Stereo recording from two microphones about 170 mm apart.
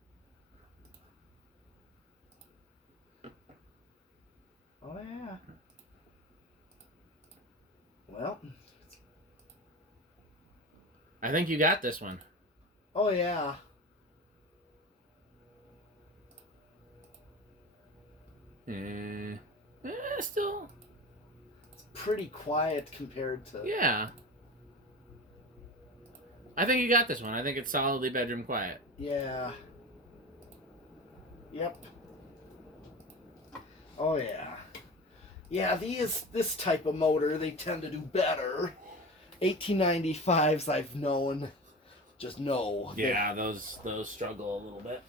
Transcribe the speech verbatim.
Oh yeah. Well. I think you got this one. Oh yeah. Eh, eh, still. It's pretty quiet compared to. Yeah. I think you got this one. I think it's solidly bedroom quiet. Yeah. Yep. Oh yeah. Yeah, these this type of motor they tend to do better. eighteen ninety-fives I've known. Just no. Yeah, those those struggle a little bit.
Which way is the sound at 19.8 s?
50° right (ahead or behind).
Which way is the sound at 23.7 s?
50° right (ahead or behind).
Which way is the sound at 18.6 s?
50° right (ahead or behind).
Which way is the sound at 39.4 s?
30° left (ahead or behind).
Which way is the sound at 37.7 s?
40° left (ahead or behind).